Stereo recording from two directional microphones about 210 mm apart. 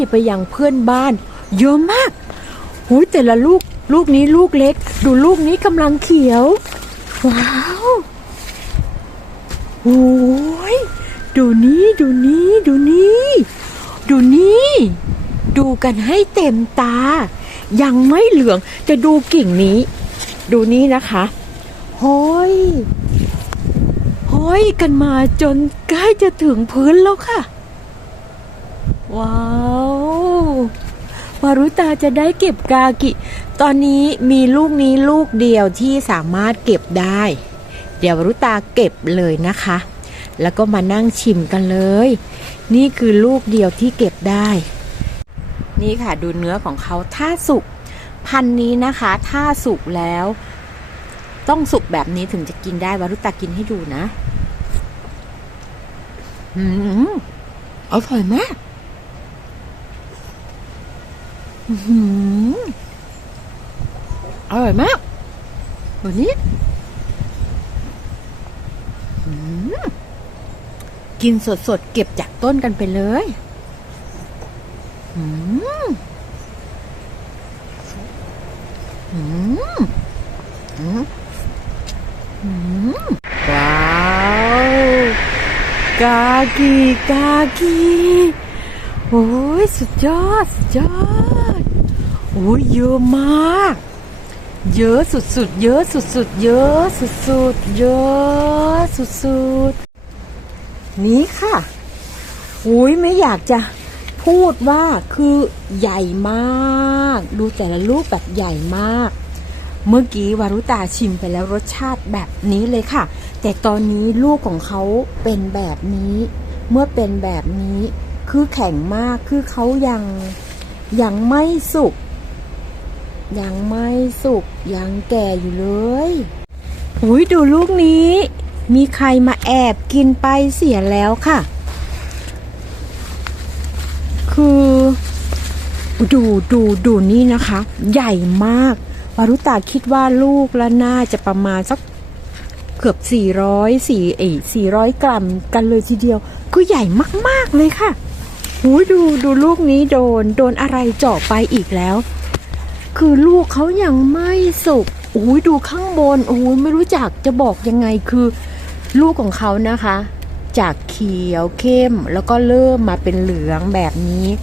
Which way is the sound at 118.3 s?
15° left (ahead or behind).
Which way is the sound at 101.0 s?
15° left (ahead or behind).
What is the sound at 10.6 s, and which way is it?
Speech, 10° left (ahead or behind).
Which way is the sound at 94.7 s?
Centre (ahead or behind).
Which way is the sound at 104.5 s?
25° left (ahead or behind).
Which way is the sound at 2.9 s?
Centre (ahead or behind).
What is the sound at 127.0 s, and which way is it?
Speech, centre (ahead or behind).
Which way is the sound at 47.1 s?
Centre (ahead or behind).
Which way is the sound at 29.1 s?
Centre (ahead or behind).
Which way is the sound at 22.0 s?
20° left (ahead or behind).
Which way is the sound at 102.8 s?
10° left (ahead or behind).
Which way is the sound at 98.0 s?
Centre (ahead or behind).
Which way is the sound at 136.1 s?
Centre (ahead or behind).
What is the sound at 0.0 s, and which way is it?
Speech, 5° left (ahead or behind).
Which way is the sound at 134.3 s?
Centre (ahead or behind).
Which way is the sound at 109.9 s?
5° left (ahead or behind).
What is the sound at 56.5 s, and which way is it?
Speech, centre (ahead or behind).